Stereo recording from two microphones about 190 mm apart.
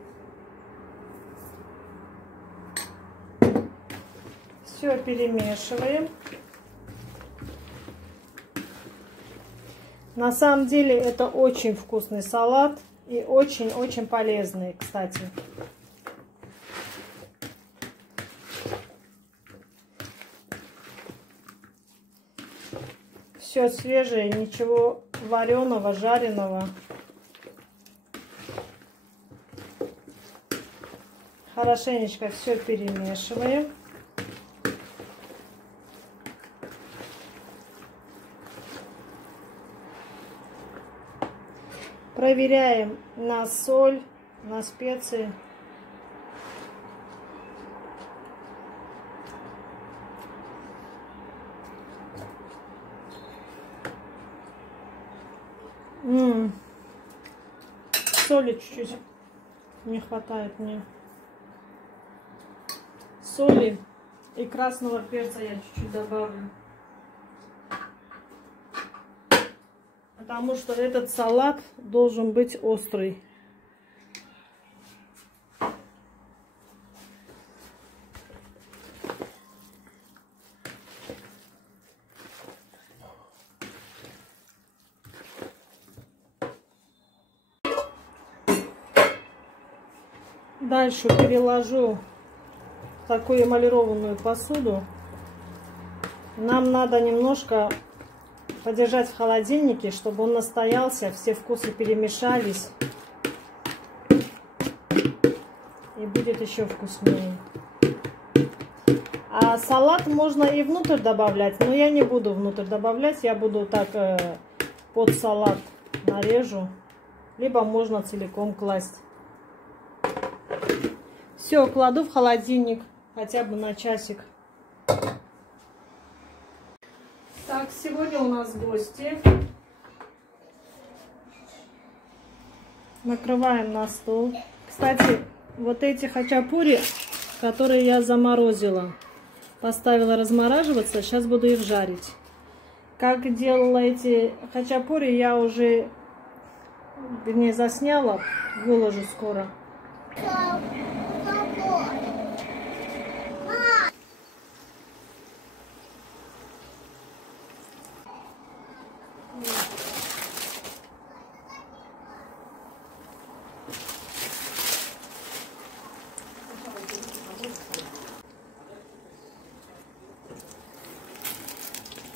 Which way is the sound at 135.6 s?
10° right (ahead or behind).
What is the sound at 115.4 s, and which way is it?
Speech, 20° right (ahead or behind).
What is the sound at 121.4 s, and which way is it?
Speech, 10° right (ahead or behind).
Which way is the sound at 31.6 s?
20° right (ahead or behind).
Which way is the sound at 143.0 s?
10° right (ahead or behind).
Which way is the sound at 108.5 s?
25° right (ahead or behind).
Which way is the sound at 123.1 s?
35° left (ahead or behind).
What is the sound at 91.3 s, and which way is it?
Speech, 15° right (ahead or behind).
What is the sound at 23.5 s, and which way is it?
Speech, 25° right (ahead or behind).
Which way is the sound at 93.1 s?
25° right (ahead or behind).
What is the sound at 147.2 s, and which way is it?
A woman's voice, 15° right (ahead or behind).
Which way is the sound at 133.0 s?
5° right (ahead or behind).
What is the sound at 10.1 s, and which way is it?
Speech, 15° right (ahead or behind).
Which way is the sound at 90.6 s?
10° right (ahead or behind).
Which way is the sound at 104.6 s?
40° right (ahead or behind).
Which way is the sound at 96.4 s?
15° right (ahead or behind).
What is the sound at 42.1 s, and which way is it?
A woman's voice, 25° right (ahead or behind).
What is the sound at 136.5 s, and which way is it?
Speech, 35° right (ahead or behind).